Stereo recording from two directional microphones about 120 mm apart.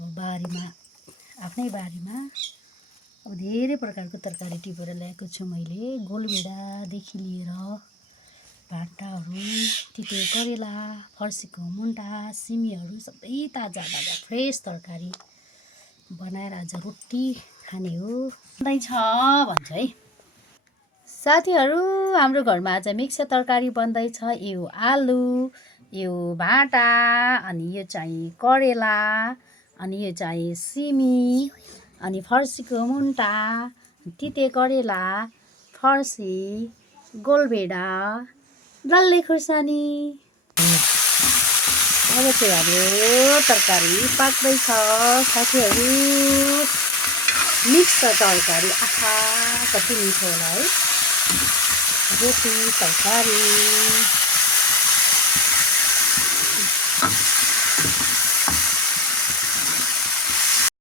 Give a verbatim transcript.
बारीमा आफ्नै बारीमा अब धेरै प्रकारको तरकारी टिपेर ल्याएको छु मैले। गोलभेडादेखि लिएर भाटाहरू, टिपे करेला, फर्सीको मुन्टा, सिमीहरू सबै ताजा ताजा फ्रेस तरकारी बनाएर आज रोटी खाने हो भन्दै छ भन्छ है साथीहरू। हाम्रो घरमा आज मिक्स तरकारी बन्दैछ। यो आलु, यो भाटा, अनि यो चाहिँ करेला, अनि यो चाहिँ सिमी, अनि फर्सीको मुन्टा, तिते करेला, फर्सी, गोलभेडा, डल्ले खुर्सानी। अब चाहिँ हाम्रो तरकारी पाक्दैछ साथीहरू। मिक्स तरकारी, आहा कति मिठो होला है। रोटी तरकारी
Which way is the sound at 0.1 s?
75° left (ahead or behind).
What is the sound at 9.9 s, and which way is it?
Speech, 85° left.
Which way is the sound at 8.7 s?
65° left (ahead or behind).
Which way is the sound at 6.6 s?
65° left (ahead or behind).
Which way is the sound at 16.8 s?
90° left.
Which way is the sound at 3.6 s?
90° left.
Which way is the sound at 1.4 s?
65° left (ahead or behind).